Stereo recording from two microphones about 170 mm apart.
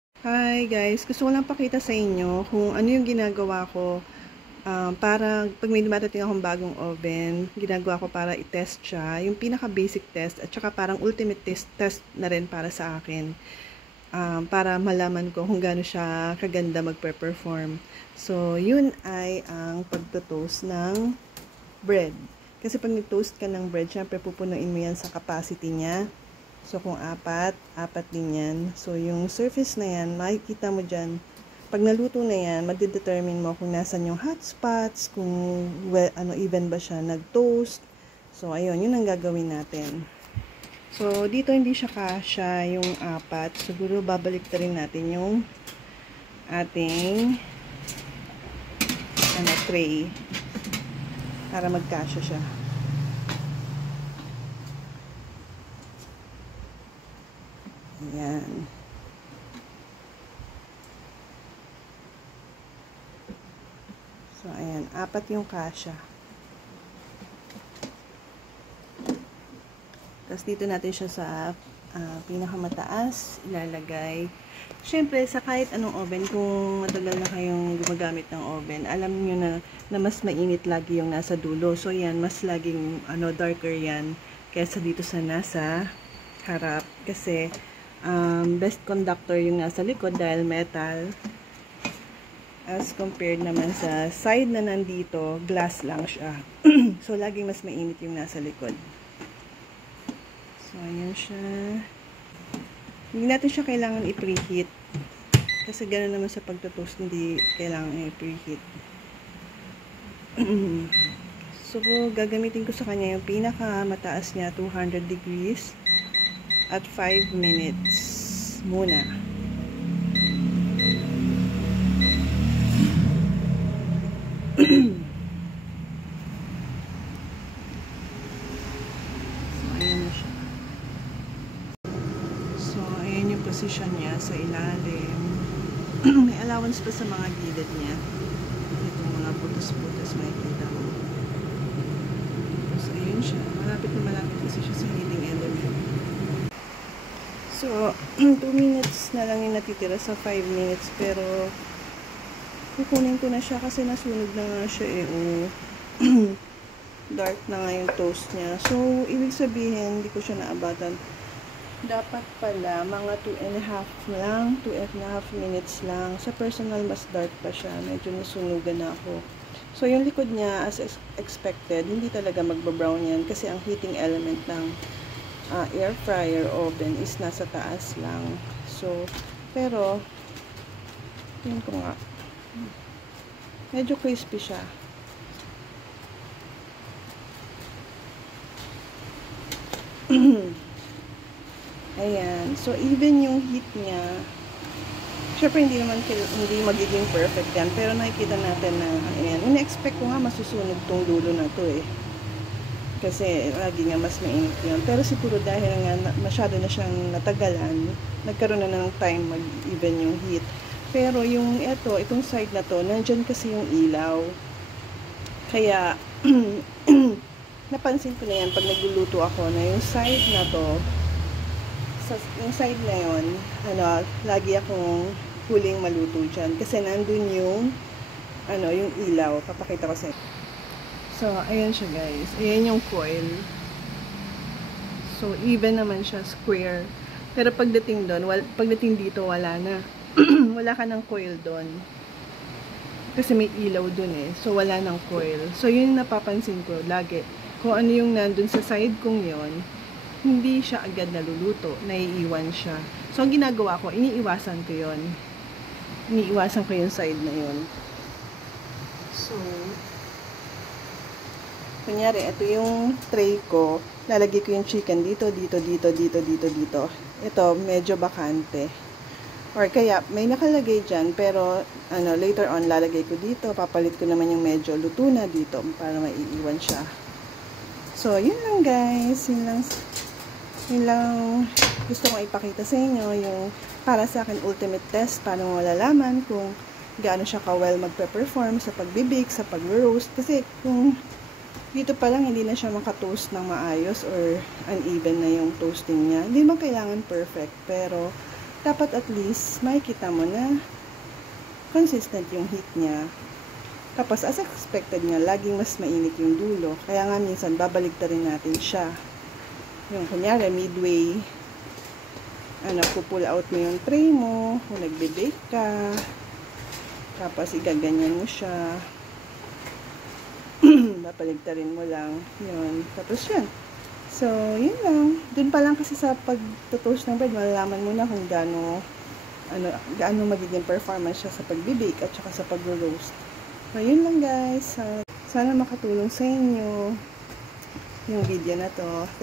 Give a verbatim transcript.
Hi guys, gusto ko lang pakita sa inyo kung ano yung ginagawa ko um, para pag may dumadating akong bagong oven, ginagawa ko para i-test siya, yung pinaka basic test at saka parang ultimate test, test na rin para sa akin, um, para malaman ko kung gaano siya kaganda magpe-perform. So yun ay ang pagto-toast ng bread. Kasi pag nag-toast ka ng bread, syempre pupunuin mo yan sa capacity niya. So, kung apat, apat din yan. So, yung surface na yan, makikita mo dyan. Pag naluto na yan, madidetermine mo kung nasan yung hot spots, kung well, ano, even ba siya nag-toast. So, ayun, yun ang gagawin natin. So, dito hindi siya kasya yung apat. Siguro, babalik na rin natin yung ating ano, tray para magkasya siya. Ayan. So, ayan. Apat yung kasya. Tapos, dito natin siya sa uh, pinakamataas ilalagay. Siyempre, sa kahit anong oven, kung matagal na kayong gumagamit ng oven, alam niyo na, na mas mainit lagi yung nasa dulo. So, yan. Mas laging ano, darker yan kaysa dito sa nasa harap. Kasi, Um, best conductor yung nasa likod dahil metal, as compared naman sa side na nandito, glass lang siya. So, laging mas mainit yung nasa likod. So, ayan siya. Hindi natin siya kailangan i-preheat. Kasi gano'n naman sa pagtotoast, hindi kailangan i-preheat. So, gagamitin ko sa kanya yung pinaka mataas niya, two hundred degrees. At five minutes muna. So, ayan na siya. So, ayan yung position niya sa ilalim. May allowance pa sa mga gilid niya. Itong mga butas-butas makikita mo. So, ayan siya. Malapit na malapit kasi siya sa heating element. So, two minutes na lang yung natitira sa five minutes. Pero, kukunin ko na siya kasi nasunog na nga siya eh. Oh. Dark na nga yung toast niya. So, ibig sabihin, hindi ko siya naabatan. Dapat pala, mga two and a half lang. two and a half minutes lang. Sa personal, mas dark pa siya. Medyo nasunugan na ako. So, yung likod niya, as expected, hindi talaga magba-brown yan. Kasi ang heating element ng Uh, air fryer oven is nasa taas lang. So, pero tingin ko nga. Medyo crispy siya. Ayan. So, even yung heat niya, syempre hindi naman hindi magiging perfect yan. Pero nakikita natin na, ayan. In-expect ko nga masusunog tong dulo na to eh. Kasi lagi nga mas mainit yun. Pero siguro dahil nga masyado na siyang natagalan, nagkaroon na ng time mag-even yung heat. Pero yung ito, itong side na to, nandyan kasi yung ilaw. Kaya, napansin ko na yan pag nagluluto ako na yung side na to, sa, yung side na yun, ano, lagi akong huling maluto dyan. Kasi nandun yung, ano, yung ilaw. Papakita ko sa inyo. So, ayan siya guys. Ayan yung coil. So, even naman siya, square. Pero pagdating doon, wal, pagdating dito, wala na. Wala ka ng coil doon. Kasi may ilaw doon eh. So, wala ng coil. So, yun yung napapansin ko lagi. Kung ano yung nandun sa side kong yon, hindi siya agad naluluto. Naiiwan siya. So, ang ginagawa ko, iniiwasan ko yon. Iniiwasan ko yung side na yon. So, kunyari, ito yung tray ko. Lalagay ko yung chicken dito, dito, dito, dito, dito, dito. Ito, medyo bakante. Or kaya, may nakalagay dyan, pero, ano, later on, lalagay ko dito. Papalit ko naman yung medyo luto na dito para maiiwan siya. So, yun lang guys. Yun lang, yun lang gusto kong ipakita sa inyo. Yung, para sa akin, ultimate test. Paano malalaman kung gaano siya ka-well magpe-perform sa pagbibig, sa pag-roast. Kasi, kung dito pa lang, hindi na siya makatoast ng maayos or uneven na yung toasting niya. Hindi man kailangan perfect, pero dapat at least makikita mo na consistent yung heat niya. Tapos, as expected nga, laging mas mainit yung dulo. Kaya nga minsan, babaligtarin natin siya. Yung, kunyari, midway, ano, pupull out mo yung tray mo, kung nagbe-bake ka, tapos, igaganyan mo siya. Babaligtarin mo lang. Yun. Tapos, yan. So, yun lang. Doon pa lang kasi sa pag-toast ng bread, malalaman mo na kung gaano, ano, gaano magiging performance siya sa pag-bake at saka sa pag-roast. So, yun lang guys. Sana makatulong sa inyo yung video na to.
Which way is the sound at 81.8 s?
Centre (ahead or behind).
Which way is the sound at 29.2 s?
40° left (ahead or behind).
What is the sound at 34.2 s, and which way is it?
Speech, 20° left (ahead or behind).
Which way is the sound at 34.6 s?
Centre (ahead or behind).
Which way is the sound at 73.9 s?
5° right (ahead or behind).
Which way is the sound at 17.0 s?
15° right (ahead or behind).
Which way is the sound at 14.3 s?
5° right (ahead or behind).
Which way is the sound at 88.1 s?
15° right (ahead or behind).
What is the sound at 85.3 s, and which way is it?
Speech, 5° left (ahead or behind).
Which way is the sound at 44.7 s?
10° left (ahead or behind).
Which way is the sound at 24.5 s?
5° right (ahead or behind).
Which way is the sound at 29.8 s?
5° right (ahead or behind).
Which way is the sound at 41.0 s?
Centre (ahead or behind).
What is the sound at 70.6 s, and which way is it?
Speech, 5° right (ahead or behind).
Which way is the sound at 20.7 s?
10° right (ahead or behind).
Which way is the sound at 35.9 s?
5° right (ahead or behind).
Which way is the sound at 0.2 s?
10° right (ahead or behind).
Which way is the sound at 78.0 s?
10° right (ahead or behind).